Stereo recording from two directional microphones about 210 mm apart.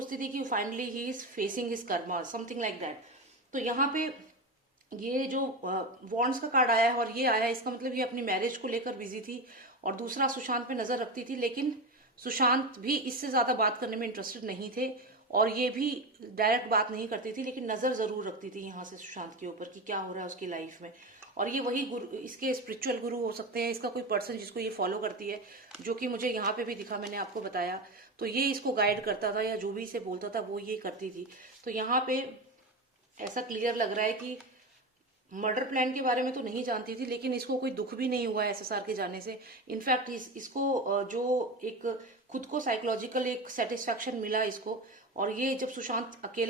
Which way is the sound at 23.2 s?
45° right (ahead or behind).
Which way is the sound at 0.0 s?
40° right (ahead or behind).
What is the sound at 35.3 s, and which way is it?
A woman's voice, 40° right (ahead or behind).